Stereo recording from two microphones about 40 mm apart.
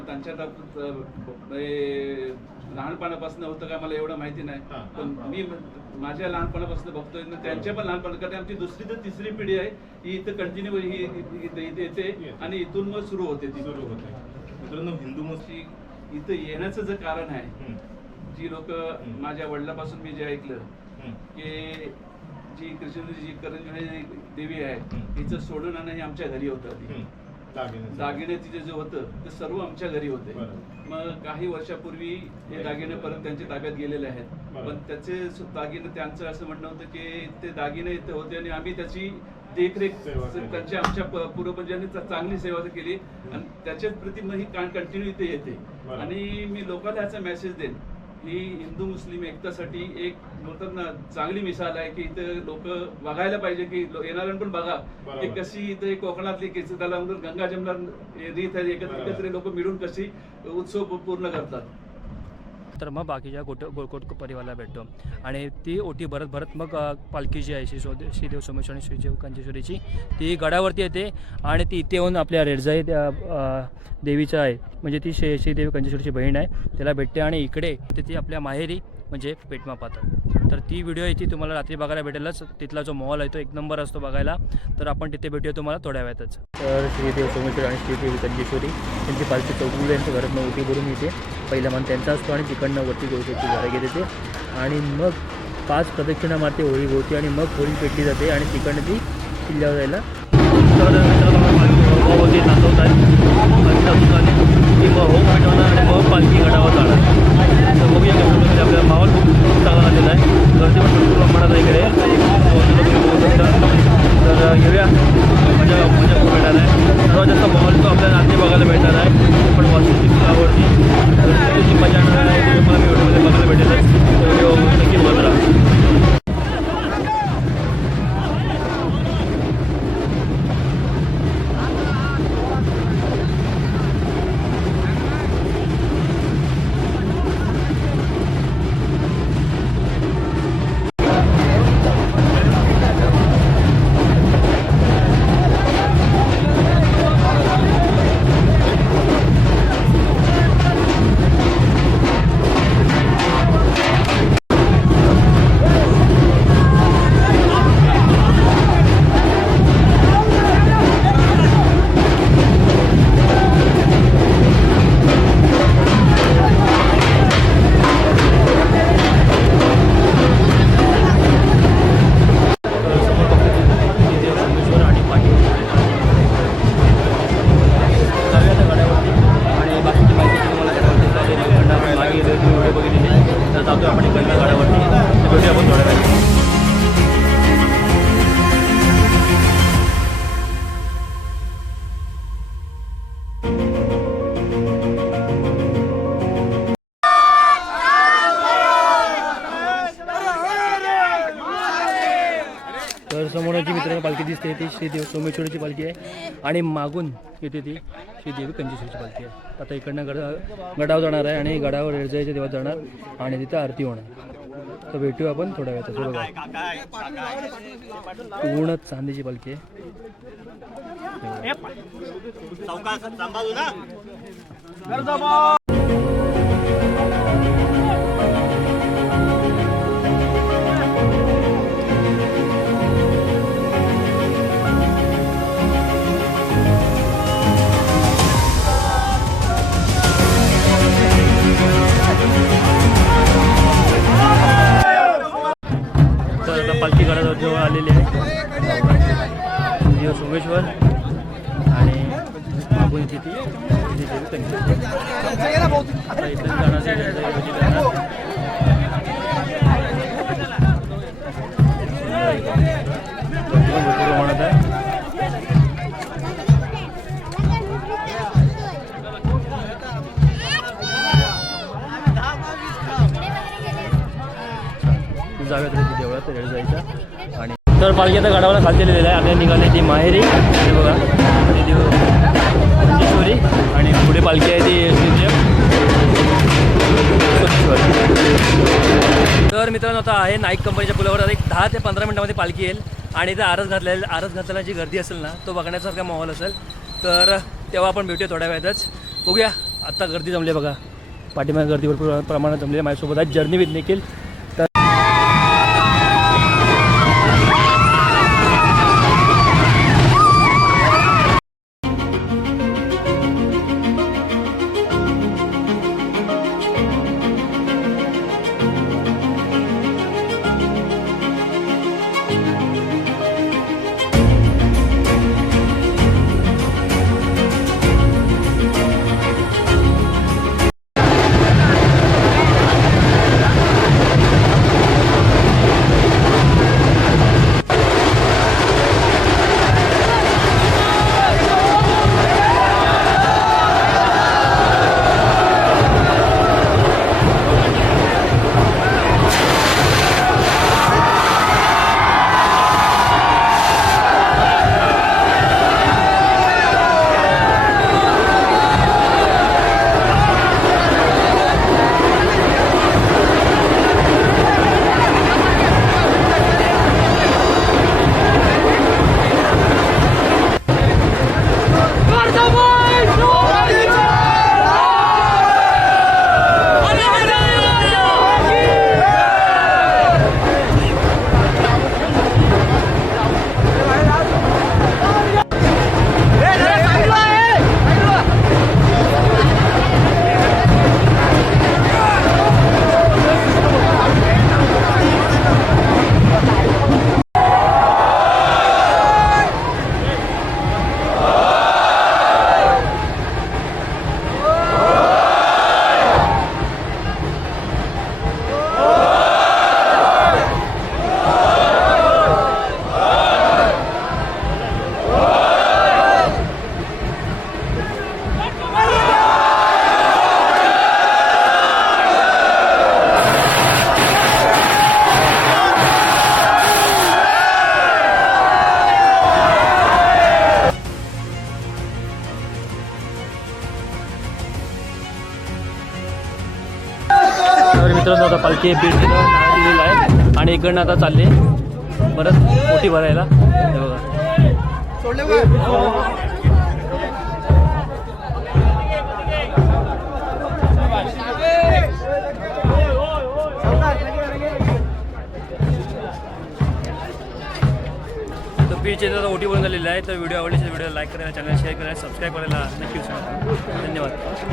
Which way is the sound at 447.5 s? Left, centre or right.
Right.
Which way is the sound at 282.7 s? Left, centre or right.
Right.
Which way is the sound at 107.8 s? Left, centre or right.
Right.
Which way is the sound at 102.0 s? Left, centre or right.
Right.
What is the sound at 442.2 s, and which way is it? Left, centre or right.
Speech, centre.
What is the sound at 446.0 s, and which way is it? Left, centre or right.
Speech, centre.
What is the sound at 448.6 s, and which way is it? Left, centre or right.
Music, centre.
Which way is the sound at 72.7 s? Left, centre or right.
Right.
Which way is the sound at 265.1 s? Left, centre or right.
Centre.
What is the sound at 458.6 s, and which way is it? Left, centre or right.
Speech, centre.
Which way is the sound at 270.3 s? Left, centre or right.
Right.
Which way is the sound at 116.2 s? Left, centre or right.
Right.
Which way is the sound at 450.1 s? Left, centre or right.
Centre.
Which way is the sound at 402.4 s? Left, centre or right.
Centre.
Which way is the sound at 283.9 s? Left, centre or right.
Right.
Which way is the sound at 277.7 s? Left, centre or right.
Centre.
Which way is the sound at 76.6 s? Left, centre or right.
Right.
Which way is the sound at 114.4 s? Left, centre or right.
Right.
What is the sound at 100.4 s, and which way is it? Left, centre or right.
Music, centre.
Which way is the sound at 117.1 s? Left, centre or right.
Right.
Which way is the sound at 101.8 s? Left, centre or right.
Centre.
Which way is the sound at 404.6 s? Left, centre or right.
Right.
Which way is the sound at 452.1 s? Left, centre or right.
Right.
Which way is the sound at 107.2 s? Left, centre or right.
Right.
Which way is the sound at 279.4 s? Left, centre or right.
Right.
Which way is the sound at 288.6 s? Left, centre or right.
Centre.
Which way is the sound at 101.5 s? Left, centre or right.
Right.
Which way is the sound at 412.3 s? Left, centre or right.
Centre.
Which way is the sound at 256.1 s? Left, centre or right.
Centre.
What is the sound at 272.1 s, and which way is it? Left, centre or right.
Music, left.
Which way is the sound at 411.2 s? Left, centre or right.
Centre.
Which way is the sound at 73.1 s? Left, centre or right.
Right.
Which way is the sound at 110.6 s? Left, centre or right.
Right.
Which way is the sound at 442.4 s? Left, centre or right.
Centre.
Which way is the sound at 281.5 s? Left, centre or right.
Right.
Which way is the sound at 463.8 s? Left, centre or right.
Centre.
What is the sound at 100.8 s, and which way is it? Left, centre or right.
Speech, right.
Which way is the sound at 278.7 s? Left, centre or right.
Right.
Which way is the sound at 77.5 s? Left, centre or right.
Centre.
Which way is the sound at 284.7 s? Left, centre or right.
Right.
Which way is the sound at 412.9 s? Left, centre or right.
Centre.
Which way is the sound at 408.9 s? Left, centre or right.
Centre.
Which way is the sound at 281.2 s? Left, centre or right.
Centre.